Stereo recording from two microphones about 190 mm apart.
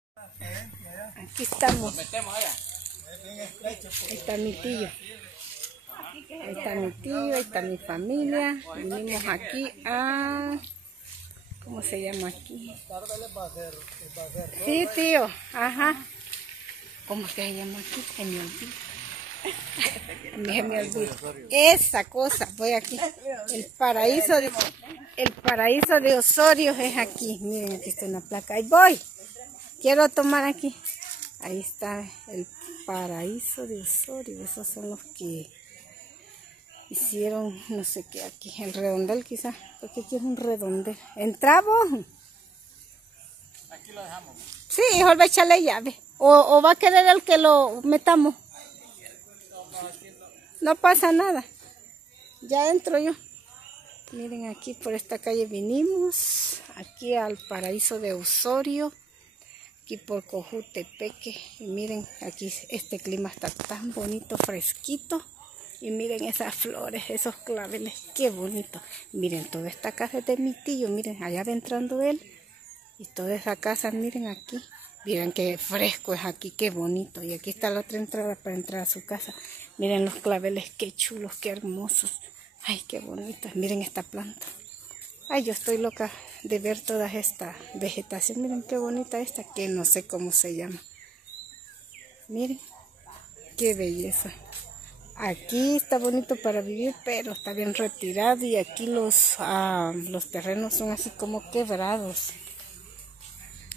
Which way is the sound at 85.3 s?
10° left (ahead or behind).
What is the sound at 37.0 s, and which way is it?
Speech, centre (ahead or behind).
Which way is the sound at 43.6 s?
Centre (ahead or behind).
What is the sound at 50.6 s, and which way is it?
A child's voice, centre (ahead or behind).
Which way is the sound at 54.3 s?
5° right (ahead or behind).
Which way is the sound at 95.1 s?
10° left (ahead or behind).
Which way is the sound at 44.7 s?
Centre (ahead or behind).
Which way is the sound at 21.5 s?
Centre (ahead or behind).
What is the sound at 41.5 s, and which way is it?
Dog, 15° left (ahead or behind).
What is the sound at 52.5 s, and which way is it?
A woman's voice, 10° right (ahead or behind).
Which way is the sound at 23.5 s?
5° left (ahead or behind).